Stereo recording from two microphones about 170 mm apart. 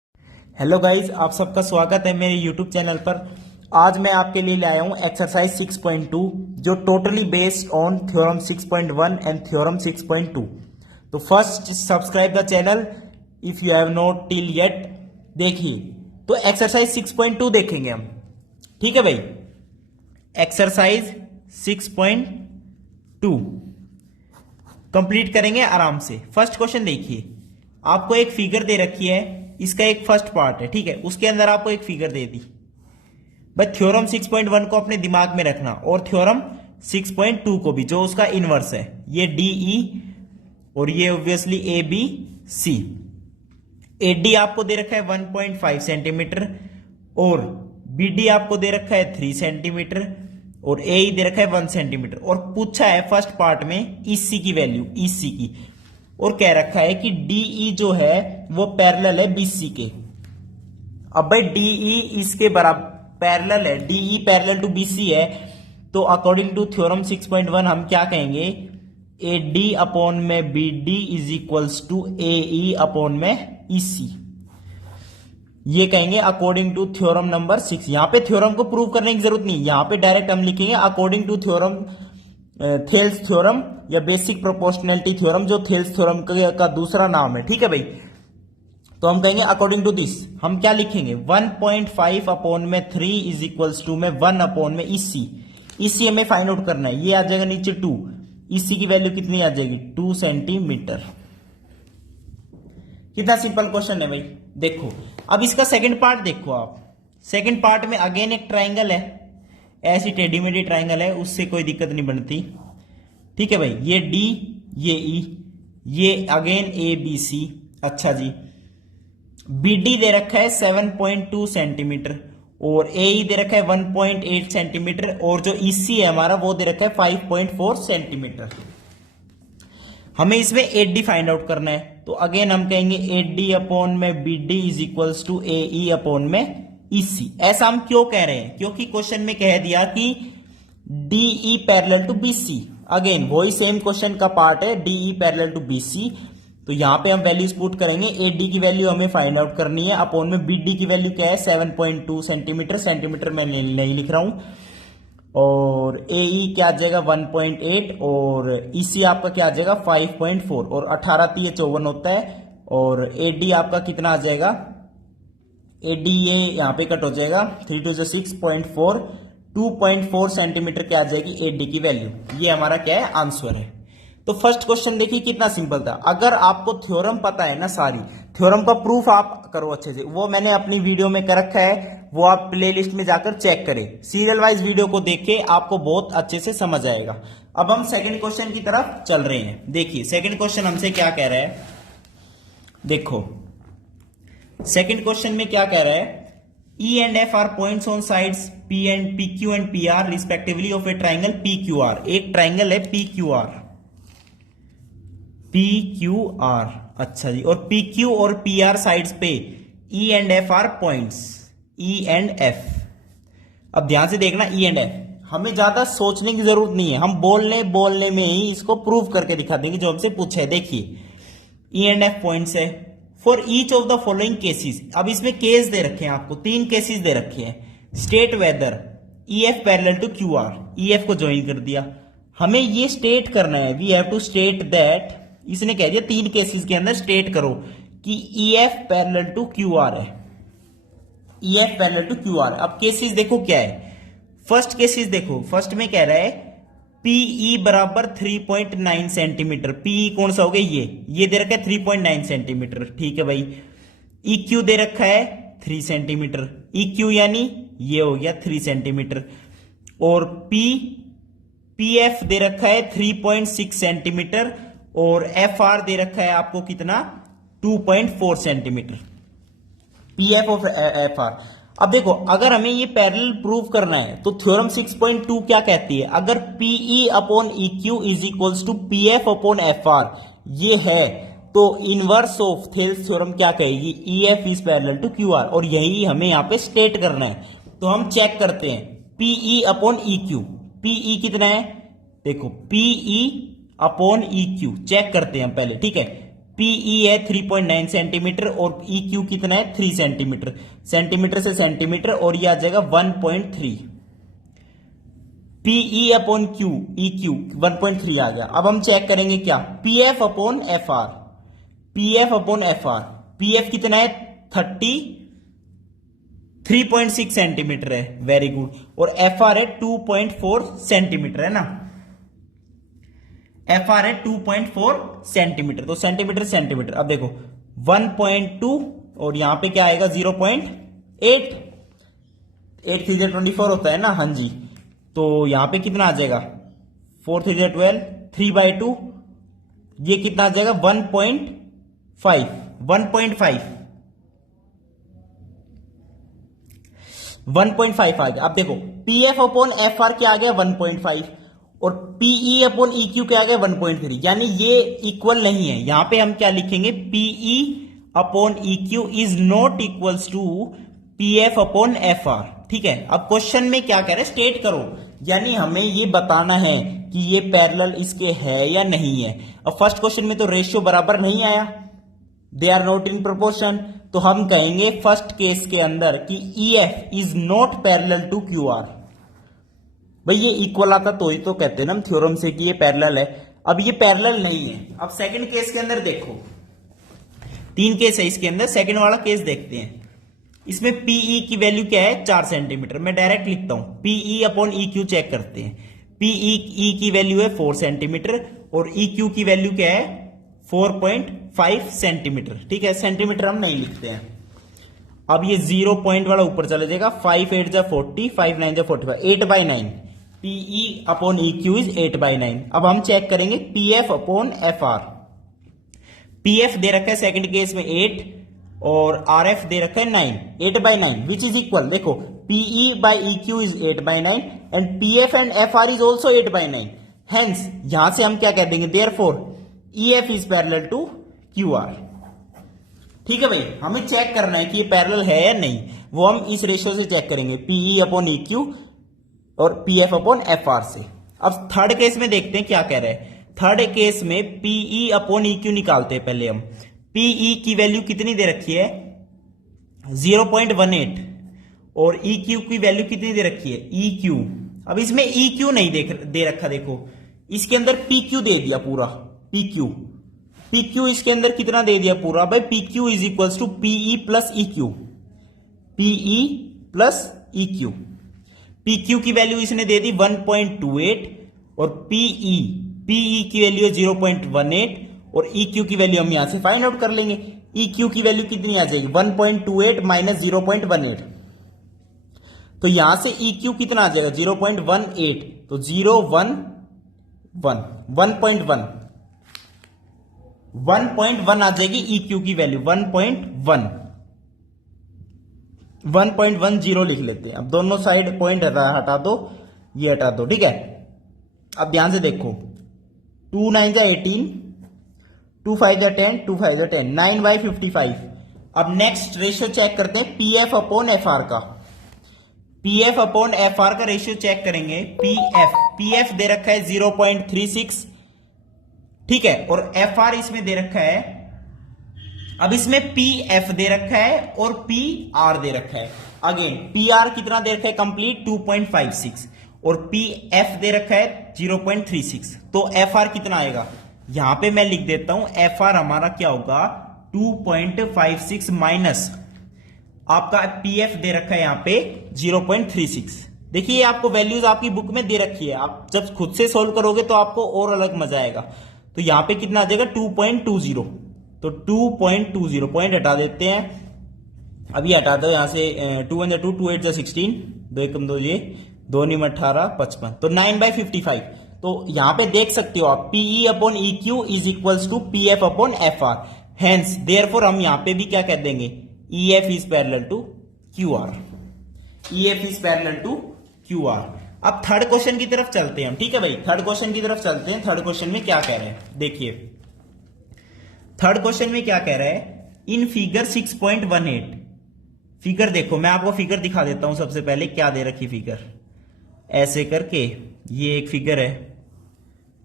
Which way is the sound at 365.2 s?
20° right (ahead or behind).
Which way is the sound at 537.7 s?
65° right (ahead or behind).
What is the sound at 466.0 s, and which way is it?
A man's voice, 30° right (ahead or behind).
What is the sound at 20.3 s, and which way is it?
A man's voice, 40° right (ahead or behind).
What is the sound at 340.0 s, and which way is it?
A man's voice, 30° right (ahead or behind).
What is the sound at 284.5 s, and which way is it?
Speech, 25° right (ahead or behind).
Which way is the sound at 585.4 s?
55° right (ahead or behind).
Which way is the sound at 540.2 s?
70° right (ahead or behind).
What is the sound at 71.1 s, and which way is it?
Speech, 30° right (ahead or behind).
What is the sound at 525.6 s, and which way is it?
A man's voice, 35° right (ahead or behind).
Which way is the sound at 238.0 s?
30° right (ahead or behind).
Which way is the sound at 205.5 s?
45° right (ahead or behind).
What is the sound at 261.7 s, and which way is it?
A man's voice, 50° right (ahead or behind).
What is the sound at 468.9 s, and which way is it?
A man's voice, 45° right (ahead or behind).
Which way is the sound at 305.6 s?
35° right (ahead or behind).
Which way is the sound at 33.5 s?
45° right (ahead or behind).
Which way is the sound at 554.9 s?
30° right (ahead or behind).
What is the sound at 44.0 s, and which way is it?
A man's voice, 40° right (ahead or behind).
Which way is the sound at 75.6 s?
30° right (ahead or behind).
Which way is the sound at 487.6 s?
30° right (ahead or behind).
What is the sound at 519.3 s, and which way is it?
Speech, 40° right (ahead or behind).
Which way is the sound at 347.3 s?
35° right (ahead or behind).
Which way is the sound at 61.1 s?
20° right (ahead or behind).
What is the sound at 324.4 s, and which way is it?
Speech, 90° right.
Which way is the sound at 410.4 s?
40° right (ahead or behind).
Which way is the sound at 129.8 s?
30° right (ahead or behind).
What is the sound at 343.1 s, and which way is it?
A man's voice, 55° right (ahead or behind).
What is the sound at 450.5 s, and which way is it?
A man's voice, 40° right (ahead or behind).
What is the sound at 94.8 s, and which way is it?
A woman's voice, 30° right (ahead or behind).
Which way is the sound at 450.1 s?
40° right (ahead or behind).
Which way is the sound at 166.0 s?
25° right (ahead or behind).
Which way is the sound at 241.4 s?
25° right (ahead or behind).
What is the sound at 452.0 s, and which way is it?
A man's voice, 50° right (ahead or behind).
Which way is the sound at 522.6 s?
55° right (ahead or behind).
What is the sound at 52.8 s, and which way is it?
A woman's voice, 45° right (ahead or behind).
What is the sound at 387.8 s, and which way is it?
A man's voice, 40° right (ahead or behind).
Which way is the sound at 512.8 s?
30° right (ahead or behind).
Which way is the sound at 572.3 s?
20° right (ahead or behind).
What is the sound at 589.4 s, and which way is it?
Speech, 60° right (ahead or behind).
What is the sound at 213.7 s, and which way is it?
A woman's voice, 40° right (ahead or behind).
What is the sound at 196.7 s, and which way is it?
Speech, 45° right (ahead or behind).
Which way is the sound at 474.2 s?
40° right (ahead or behind).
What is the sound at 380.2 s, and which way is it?
A man's voice, 25° right (ahead or behind).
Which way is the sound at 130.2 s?
55° right (ahead or behind).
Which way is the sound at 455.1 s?
60° right (ahead or behind).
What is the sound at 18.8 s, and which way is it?
A man's voice, 30° right (ahead or behind).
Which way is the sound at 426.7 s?
25° right (ahead or behind).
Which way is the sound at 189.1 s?
35° right (ahead or behind).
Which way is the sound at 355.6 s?
35° right (ahead or behind).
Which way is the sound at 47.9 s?
45° right (ahead or behind).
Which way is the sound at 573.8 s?
45° right (ahead or behind).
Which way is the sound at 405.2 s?
35° right (ahead or behind).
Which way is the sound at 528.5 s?
60° right (ahead or behind).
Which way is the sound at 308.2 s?
30° right (ahead or behind).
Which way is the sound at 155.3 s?
25° right (ahead or behind).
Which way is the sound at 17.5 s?
15° right (ahead or behind).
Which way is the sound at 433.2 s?
25° right (ahead or behind).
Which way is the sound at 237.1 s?
50° right (ahead or behind).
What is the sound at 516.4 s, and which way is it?
A man's voice, 45° right (ahead or behind).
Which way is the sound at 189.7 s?
45° right (ahead or behind).